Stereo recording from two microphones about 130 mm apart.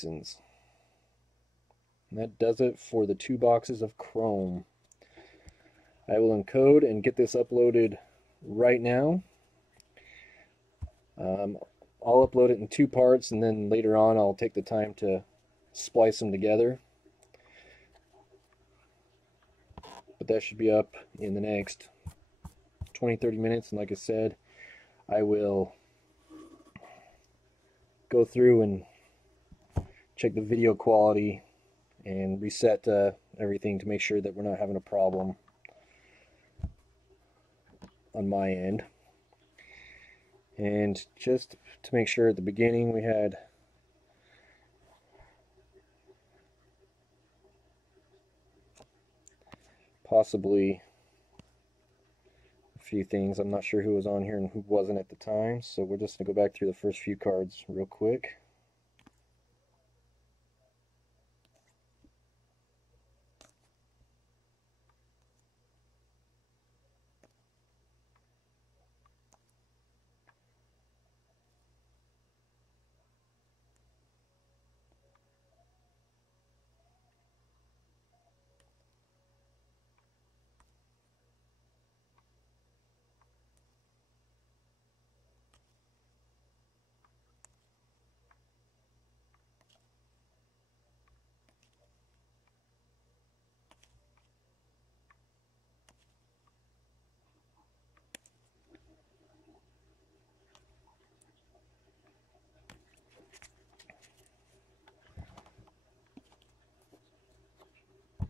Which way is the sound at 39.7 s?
10° left (ahead or behind).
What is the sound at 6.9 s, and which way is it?
Speech, 10° left (ahead or behind).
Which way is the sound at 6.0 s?
5° left (ahead or behind).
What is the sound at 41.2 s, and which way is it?
Speech, 20° left (ahead or behind).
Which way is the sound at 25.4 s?
5° left (ahead or behind).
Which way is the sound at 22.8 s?
5° left (ahead or behind).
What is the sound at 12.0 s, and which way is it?
Speech, 15° left (ahead or behind).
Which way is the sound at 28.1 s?
10° left (ahead or behind).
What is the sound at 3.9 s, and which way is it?
Speech, 25° left (ahead or behind).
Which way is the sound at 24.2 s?
20° left (ahead or behind).